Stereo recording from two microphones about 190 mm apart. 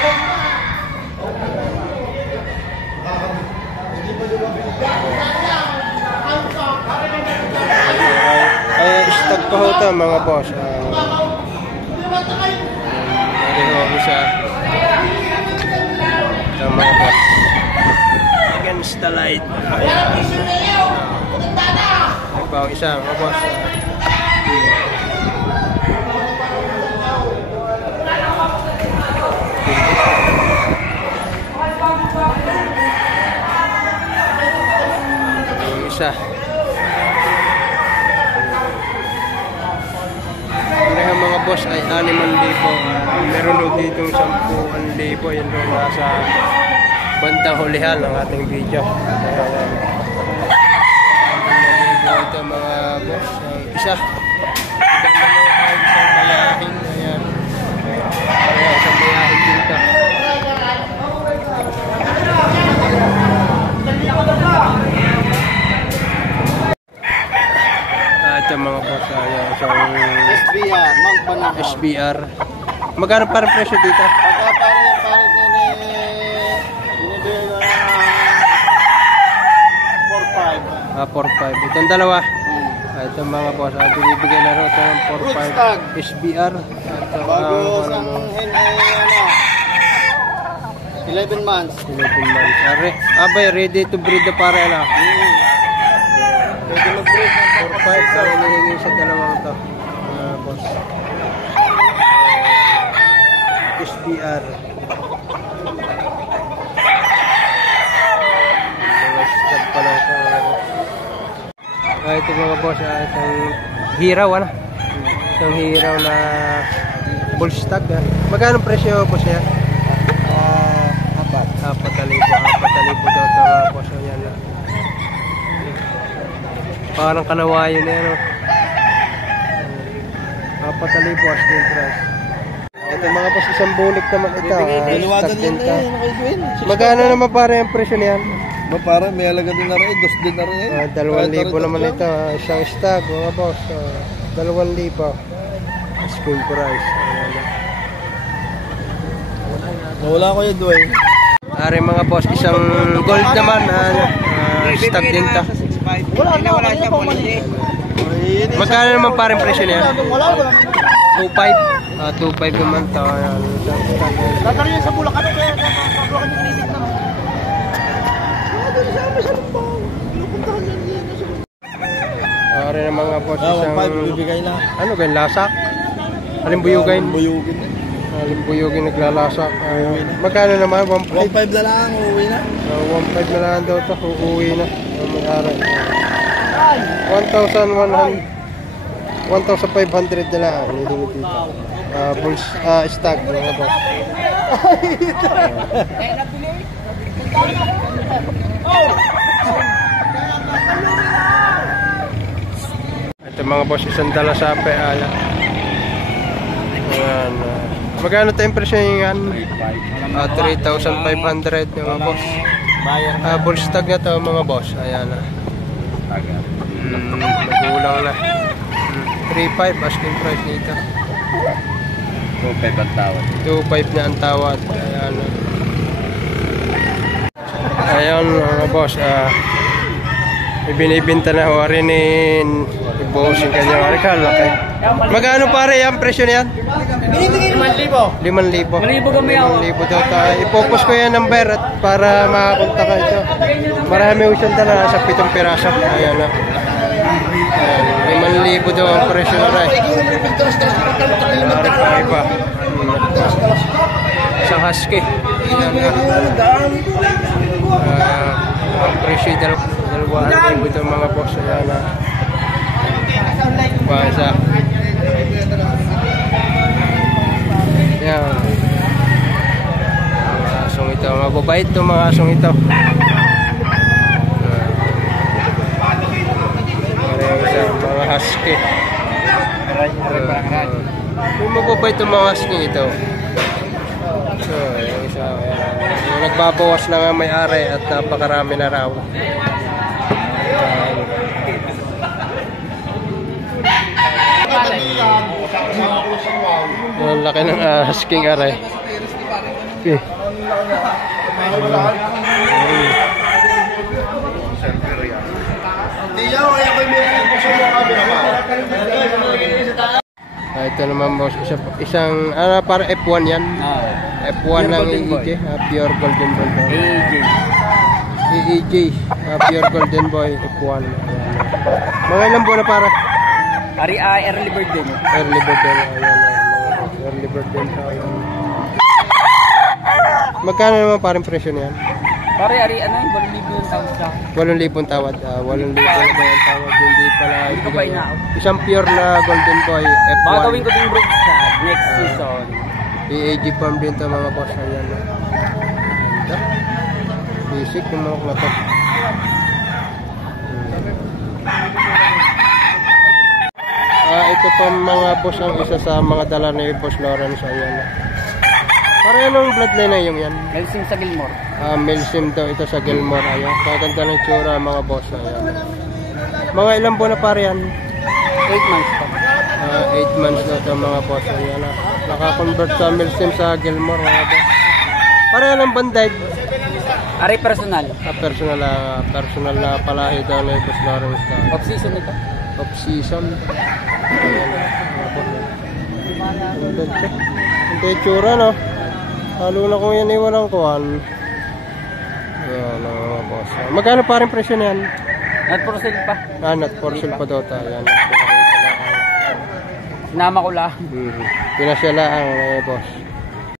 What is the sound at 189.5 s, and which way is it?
Speech, 5° left (ahead or behind).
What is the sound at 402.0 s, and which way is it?
Speech, 5° left (ahead or behind).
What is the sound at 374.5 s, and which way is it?
Chicken, 65° left (ahead or behind).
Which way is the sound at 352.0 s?
60° left (ahead or behind).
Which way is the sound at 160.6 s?
25° right (ahead or behind).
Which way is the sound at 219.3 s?
5° right (ahead or behind).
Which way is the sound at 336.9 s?
10° left (ahead or behind).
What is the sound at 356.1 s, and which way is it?
Speech, 10° left (ahead or behind).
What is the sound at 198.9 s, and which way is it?
Chicken, 50° left (ahead or behind).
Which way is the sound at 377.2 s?
10° left (ahead or behind).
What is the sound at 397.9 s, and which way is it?
Chicken, 45° left (ahead or behind).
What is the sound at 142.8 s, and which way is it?
Speech, centre (ahead or behind).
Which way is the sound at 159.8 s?
25° left (ahead or behind).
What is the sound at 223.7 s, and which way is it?
Speech, 5° right (ahead or behind).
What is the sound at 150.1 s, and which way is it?
Speech, 30° left (ahead or behind).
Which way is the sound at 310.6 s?
10° left (ahead or behind).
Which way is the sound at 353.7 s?
35° right (ahead or behind).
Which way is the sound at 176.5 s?
5° left (ahead or behind).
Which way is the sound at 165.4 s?
65° left (ahead or behind).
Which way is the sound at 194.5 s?
25° left (ahead or behind).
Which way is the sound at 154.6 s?
Centre (ahead or behind).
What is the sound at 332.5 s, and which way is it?
Speech, 10° left (ahead or behind).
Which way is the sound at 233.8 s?
10° right (ahead or behind).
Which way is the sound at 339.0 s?
5° left (ahead or behind).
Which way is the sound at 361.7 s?
5° left (ahead or behind).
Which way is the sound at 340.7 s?
35° left (ahead or behind).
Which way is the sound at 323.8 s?
10° left (ahead or behind).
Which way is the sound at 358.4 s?
55° left (ahead or behind).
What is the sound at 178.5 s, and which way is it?
Speech, centre (ahead or behind).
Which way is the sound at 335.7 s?
55° left (ahead or behind).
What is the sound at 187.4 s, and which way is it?
Speech, centre (ahead or behind).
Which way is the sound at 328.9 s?
10° left (ahead or behind).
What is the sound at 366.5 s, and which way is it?
Speech, 10° left (ahead or behind).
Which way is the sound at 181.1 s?
45° left (ahead or behind).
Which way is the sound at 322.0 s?
10° left (ahead or behind).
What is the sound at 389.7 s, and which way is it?
Speech, 10° left (ahead or behind).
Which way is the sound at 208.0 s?
Centre (ahead or behind).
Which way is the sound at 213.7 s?
Centre (ahead or behind).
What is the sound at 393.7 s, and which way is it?
Speech, 10° left (ahead or behind).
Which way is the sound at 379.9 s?
5° left (ahead or behind).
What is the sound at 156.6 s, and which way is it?
Speech, 55° right (ahead or behind).